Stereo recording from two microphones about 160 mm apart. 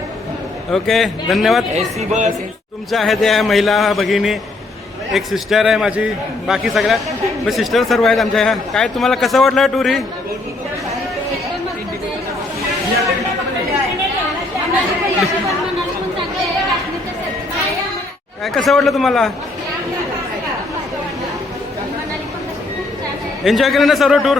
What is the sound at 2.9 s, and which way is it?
Speech, centre (ahead or behind).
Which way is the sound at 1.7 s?
45° right (ahead or behind).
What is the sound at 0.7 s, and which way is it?
Speech, centre (ahead or behind).